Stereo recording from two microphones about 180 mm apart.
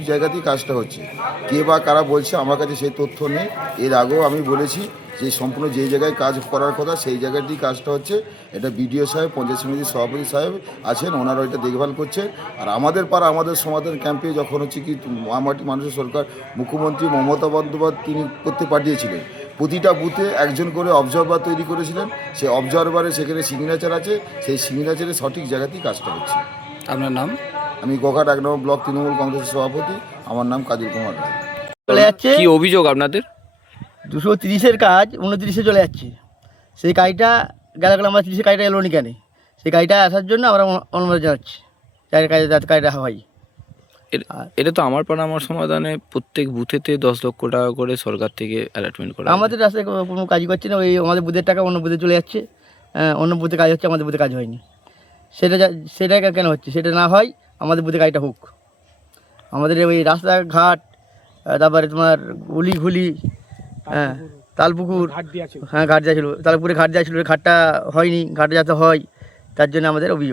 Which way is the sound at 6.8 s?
25° right (ahead or behind).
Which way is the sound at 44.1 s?
5° right (ahead or behind).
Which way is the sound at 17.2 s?
5° right (ahead or behind).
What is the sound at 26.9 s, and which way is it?
Speech, centre (ahead or behind).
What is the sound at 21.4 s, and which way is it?
Speech, 25° right (ahead or behind).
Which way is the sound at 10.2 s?
5° right (ahead or behind).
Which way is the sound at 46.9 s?
Centre (ahead or behind).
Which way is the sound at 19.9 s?
5° right (ahead or behind).